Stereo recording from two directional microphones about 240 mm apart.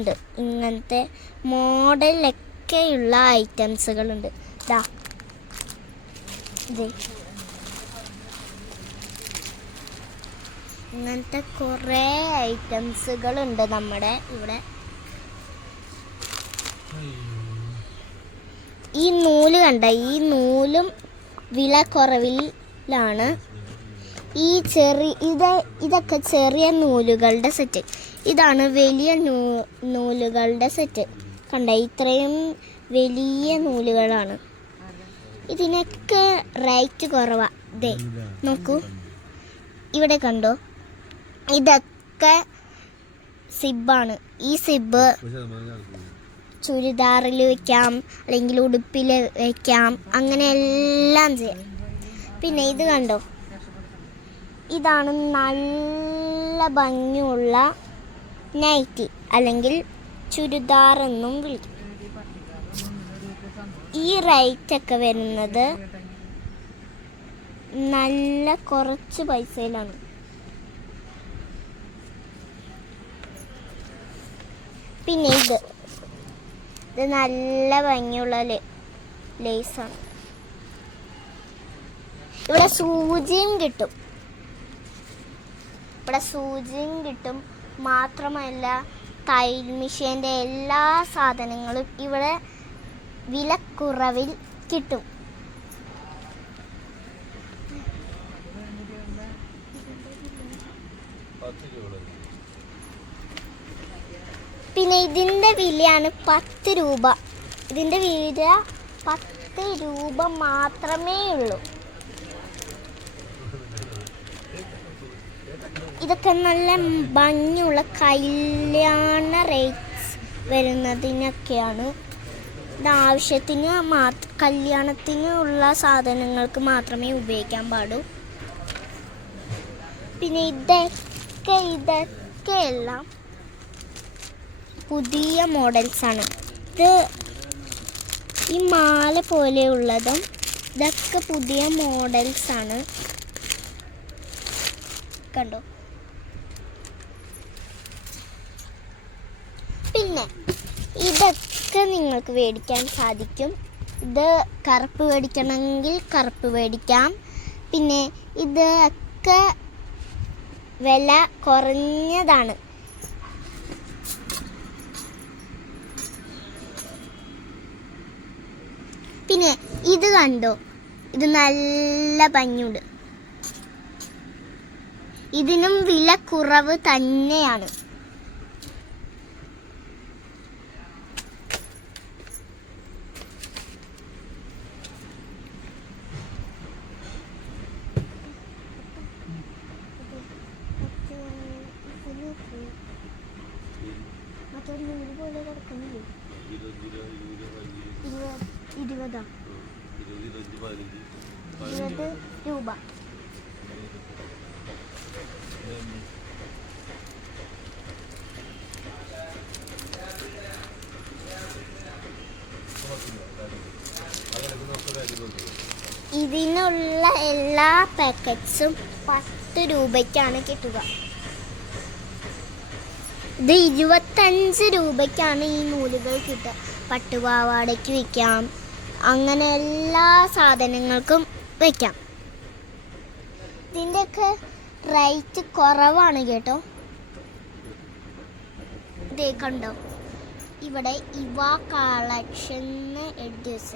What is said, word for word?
ഇങ്ങനത്തെ മോഡലൊക്കെയുള്ള ഐറ്റംസുകളുണ്ട്. ഇതാ ഇത് ഇങ്ങനത്തെ കുറേ ഐറ്റംസുകളുണ്ട് നമ്മുടെ ഇവിടെ. ഈ നൂല് കണ്ട, ഈ നൂലും വില കുറവിലാണ്. ഈ ചെറിയ ഇത് ഇതൊക്കെ ചെറിയ നൂലുകളുടെ സെറ്റ്. ഇതാണ് വലിയ നൂ നൂലുകളുടെ സെറ്റ്. കണ്ട, ഇത്രയും വലിയ നൂലുകളാണ്. ഇതിനൊക്കെ റേറ്റ് കുറവാണ്. ദേ നോക്കൂ, ഇവിടെ കണ്ടോ, ഇതൊക്കെ സിബാണ്. ഈ സിബ് ചുരിദാറിൽ വെക്കാം, അല്ലെങ്കിൽ ഉടുപ്പിൽ വെക്കാം, അങ്ങനെ എല്ലാം ചെയ്യാം. പിന്നെ ഇത് കണ്ടോ, ഇതാണ് നല്ല ഭംഗിയുള്ള നൈറ്റി, അല്ലെങ്കിൽ ചുരിദാർ എന്നും വിളിക്കും. ഈ റേറ്റൊക്കെ വരുന്നത് നല്ല കുറച്ച് പൈസയിലാണ്. പിന്നെ ഇത് ഇത് നല്ല ഭംഗിയുള്ള ലേസാണ്. ഇവിടെ സൂചിയും കിട്ടും. ഇവിടെ സൂചിയും കിട്ടും. മാത്രമല്ല തയ്യൽ മെഷീൻ്റെ എല്ലാ സാധനങ്ങളും ഇവിടെ വിലക്കുറവിൽ കിട്ടും. പിന്നെ ഇതിൻ്റെ വിലയാണ് പത്ത് രൂപ. ഇതിൻ്റെ വില പത്ത് രൂപ മാത്രമേ ഉള്ളൂ. ഇതൊക്കെ നല്ല ഭംഗിയുള്ള കല്യാണ റേറ്റ്സ് വരുന്നതിനൊക്കെയാണ്. ഇത് ആവശ്യത്തിന് മാത്ര കല്യാണത്തിനുള്ള സാധനങ്ങൾക്ക് മാത്രമേ ഉപയോഗിക്കാൻ പാടൂ. പിന്നെ ഇതൊക്കെ ഇതൊക്കെ എല്ലാം പുതിയ മോഡൽസാണ്. ഇത് ഈ മാല പോലെയുള്ളതും ഇതൊക്കെ പുതിയ മോഡൽസാണ്. കണ്ടോ. പിന്നെ ഇതൊക്കെ നിങ്ങൾക്ക് മേടിക്കാൻ സാധിക്കും. ഇത് കറുപ്പ് മേടിക്കണമെങ്കിൽ കറുപ്പ് മേടിക്കാം. പിന്നെ ഇതൊക്കെ വില കുറഞ്ഞതാണ്. പിന്നെ ഇത് കണ്ടോ, ഇത് നല്ല ഭംഗിയുണ്ട്. ഇതിനും വില കുറവ് തന്നെയാണ്. ഇരുപതാ ഇരുപത് രൂപ. ഇതിനുള്ള എല്ലാ പാക്കറ്റ്സും പത്ത് രൂപയ്ക്കാണ് കിട്ടുക. ഇത് ഇരുപത്തഞ്ച് രൂപയ്ക്കാണ് ഈ നൂലുകൾ കിട്ടുക. പട്ടുപാവാടയ്ക്ക് വയ്ക്കാം, അങ്ങനെ എല്ലാ സാധനങ്ങൾക്കും വയ്ക്കാം. ഇതിൻ്റെയൊക്കെ റേറ്റ് കുറവാണ് കേട്ടോ. ഇതേ കണ്ടോ, ഇവിടെ ഇവ കളക്ഷൻ എഴുതി വെച്ചത്.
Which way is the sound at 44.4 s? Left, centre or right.
Left.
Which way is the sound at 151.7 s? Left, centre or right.
Left.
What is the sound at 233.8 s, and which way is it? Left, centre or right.
Speech, left.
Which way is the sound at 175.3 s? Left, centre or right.
Centre.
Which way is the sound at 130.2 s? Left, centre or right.
Left.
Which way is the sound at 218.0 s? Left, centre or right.
Centre.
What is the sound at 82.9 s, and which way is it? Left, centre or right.
Speech, centre.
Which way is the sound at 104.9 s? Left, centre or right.
Centre.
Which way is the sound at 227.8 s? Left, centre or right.
Left.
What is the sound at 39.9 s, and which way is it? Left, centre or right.
A child's voice, left.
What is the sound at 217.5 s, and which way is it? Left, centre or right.
A child's voice, centre.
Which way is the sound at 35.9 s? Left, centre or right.
Left.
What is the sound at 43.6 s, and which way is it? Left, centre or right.
Speech, left.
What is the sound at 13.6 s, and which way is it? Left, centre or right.
A child's voice, centre.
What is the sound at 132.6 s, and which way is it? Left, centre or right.
A child's voice, centre.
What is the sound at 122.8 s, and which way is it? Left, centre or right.
A woman's voice, left.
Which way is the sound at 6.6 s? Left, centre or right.
Right.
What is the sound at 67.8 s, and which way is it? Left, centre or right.
A woman's voice, left.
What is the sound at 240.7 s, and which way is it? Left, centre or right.
A child's voice, centre.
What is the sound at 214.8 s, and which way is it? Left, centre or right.
Fire, right.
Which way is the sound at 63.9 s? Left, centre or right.
Left.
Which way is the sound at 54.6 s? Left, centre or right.
Centre.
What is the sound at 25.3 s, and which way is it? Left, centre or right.
Speech, centre.